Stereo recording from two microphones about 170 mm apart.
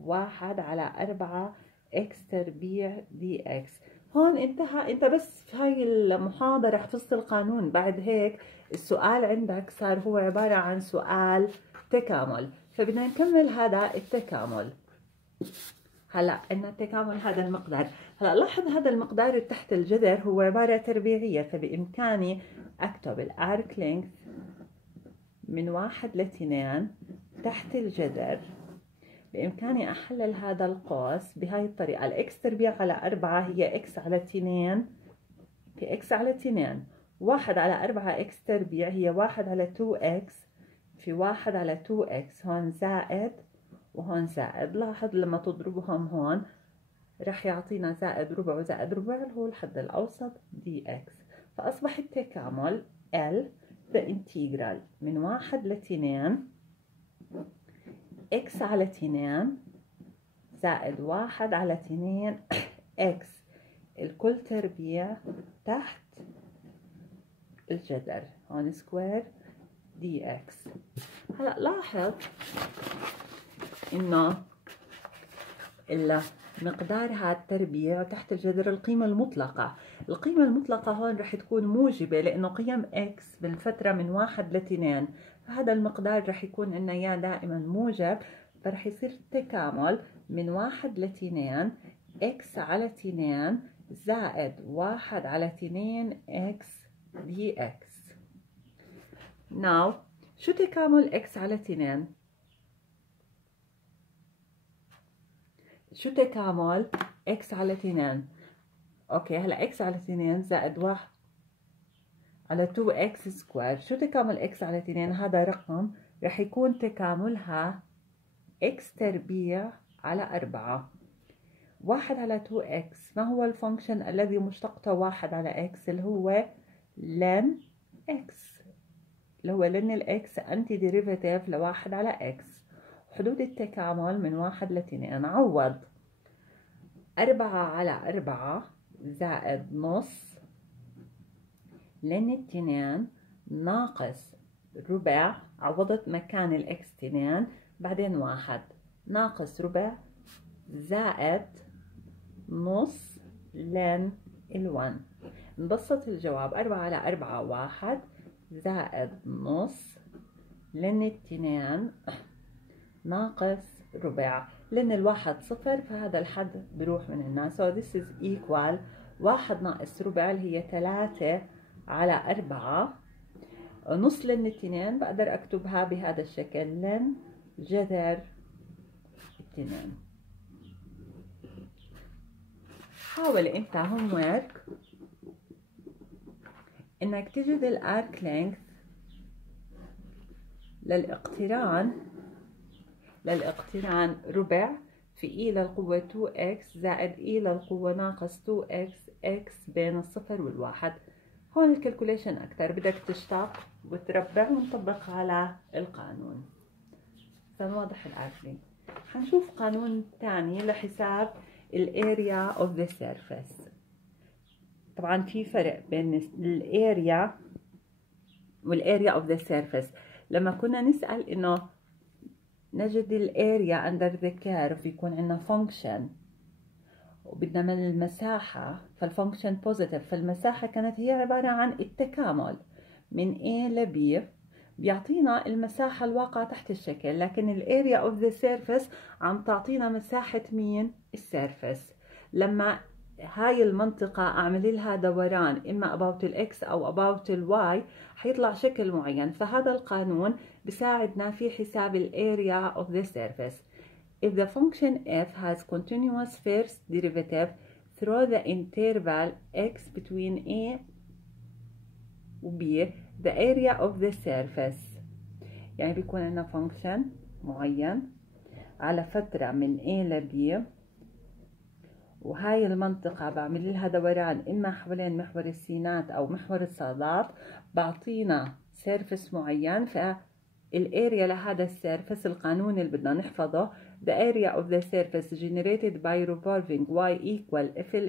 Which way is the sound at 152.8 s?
30° right (ahead or behind).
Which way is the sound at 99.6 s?
35° left (ahead or behind).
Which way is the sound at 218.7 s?
10° left (ahead or behind).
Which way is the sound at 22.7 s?
20° left (ahead or behind).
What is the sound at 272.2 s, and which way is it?
Speech, 15° left (ahead or behind).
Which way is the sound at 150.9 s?
30° left (ahead or behind).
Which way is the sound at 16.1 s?
25° left (ahead or behind).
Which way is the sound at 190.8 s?
20° left (ahead or behind).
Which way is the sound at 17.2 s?
40° left (ahead or behind).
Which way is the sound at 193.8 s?
35° left (ahead or behind).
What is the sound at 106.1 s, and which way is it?
Speech, 30° left (ahead or behind).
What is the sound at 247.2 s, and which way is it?
Speech, 20° left (ahead or behind).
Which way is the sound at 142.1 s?
30° left (ahead or behind).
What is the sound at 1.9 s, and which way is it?
A woman's voice, 25° left (ahead or behind).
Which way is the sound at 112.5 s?
30° left (ahead or behind).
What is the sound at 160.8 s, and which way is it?
Speech, 25° left (ahead or behind).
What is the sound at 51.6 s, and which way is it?
Speech, 20° left (ahead or behind).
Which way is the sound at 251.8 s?
20° left (ahead or behind).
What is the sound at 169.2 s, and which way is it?
Speech, 30° left (ahead or behind).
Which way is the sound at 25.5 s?
20° left (ahead or behind).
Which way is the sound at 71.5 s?
25° left (ahead or behind).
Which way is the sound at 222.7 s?
15° left (ahead or behind).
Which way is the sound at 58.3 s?
20° left (ahead or behind).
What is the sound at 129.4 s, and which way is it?
Speech, 20° left (ahead or behind).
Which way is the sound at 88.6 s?
25° left (ahead or behind).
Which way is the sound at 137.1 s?
30° left (ahead or behind).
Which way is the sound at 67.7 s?
20° left (ahead or behind).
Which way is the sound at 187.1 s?
20° left (ahead or behind).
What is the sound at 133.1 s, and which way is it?
Speech, 20° left (ahead or behind).